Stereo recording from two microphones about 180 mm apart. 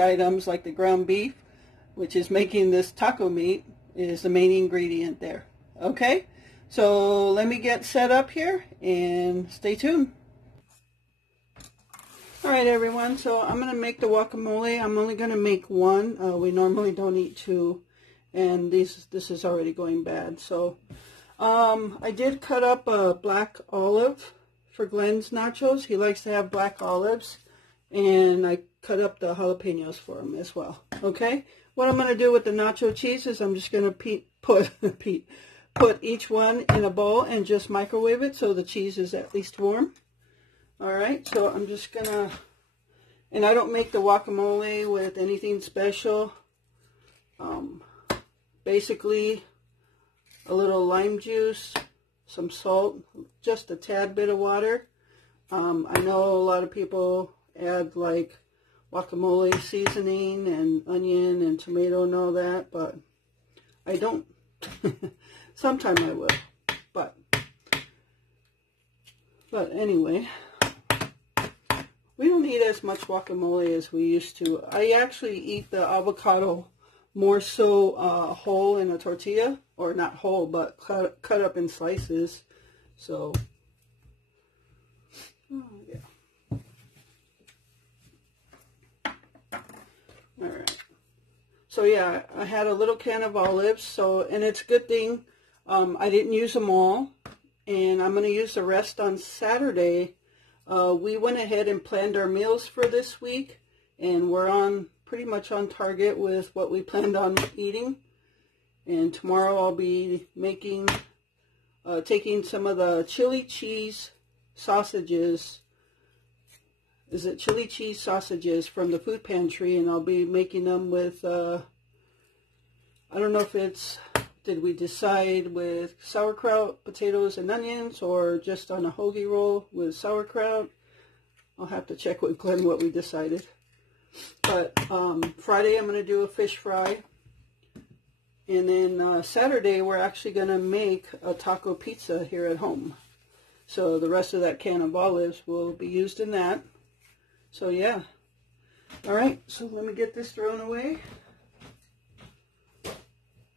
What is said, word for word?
items like the ground beef, which is making this taco meat, is the main ingredient there. Okay, so let me get set up here and stay tuned. Alright everyone, so I'm going to make the guacamole. I'm only going to make one. Uh, we normally don't eat two, and these, this is already going bad. So um, I did cut up a black olive for Glenn's nachos. He likes to have black olives, and I cut up the jalapenos for him as well. Okay, what I'm going to do with the nacho cheese is I'm just going to put put each one in a bowl and just microwave it so the cheese is at least warm. Alright, so I'm just going to, and I don't make the guacamole with anything special. Um, basically, a little lime juice, some salt, just a tad bit of water. Um, I know a lot of people add like guacamole seasoning and onion and tomato and all that, but I don't. Sometime I will, but, but anyway. We don't eat as much guacamole as we used to. I actually eat the avocado more so uh, whole in a tortilla, or not whole, but cut, cut up in slices. So, oh, yeah. All right. So yeah, I had a little can of olives. So, and it's a good thing um, I didn't use them all, and I'm going to use the rest on Saturday. Uh, we went ahead and planned our meals for this week, and we're on pretty much on target with what we planned on eating. And tomorrow I'll be making, uh, taking some of the chili cheese sausages, is it chili cheese sausages from the food pantry, and I'll be making them with, uh, I don't know if it's, did we decide with sauerkraut, potatoes, and onions, or just on a hoagie roll with sauerkraut? I'll have to check with Glenn what we decided. But um, Friday I'm going to do a fish fry. And then uh, Saturday we're actually going to make a taco pizza here at home. So the rest of that can of olives will be used in that. So yeah. Alright, so let me get this thrown away.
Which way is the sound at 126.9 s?
Centre (ahead or behind).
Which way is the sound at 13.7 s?
35° left (ahead or behind).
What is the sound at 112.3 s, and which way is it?
Speech, 30° left (ahead or behind).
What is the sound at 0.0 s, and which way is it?
Speech, centre (ahead or behind).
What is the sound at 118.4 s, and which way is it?
Speech, 30° left (ahead or behind).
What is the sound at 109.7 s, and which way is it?
Speech, 30° left (ahead or behind).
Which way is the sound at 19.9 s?
30° left (ahead or behind).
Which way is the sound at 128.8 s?
30° left (ahead or behind).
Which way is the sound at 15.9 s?
25° left (ahead or behind).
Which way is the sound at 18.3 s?
30° left (ahead or behind).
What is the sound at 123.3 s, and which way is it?
Speech, 30° left (ahead or behind).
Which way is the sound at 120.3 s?
30° left (ahead or behind).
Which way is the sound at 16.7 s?
35° left (ahead or behind).